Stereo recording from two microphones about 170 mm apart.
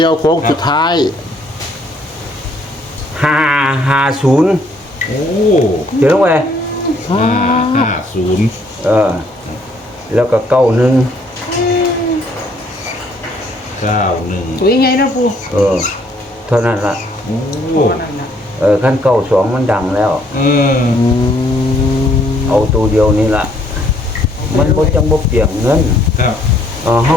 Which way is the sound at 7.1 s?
50° left (ahead or behind).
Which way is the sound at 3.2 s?
5° right (ahead or behind).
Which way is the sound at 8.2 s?
55° left (ahead or behind).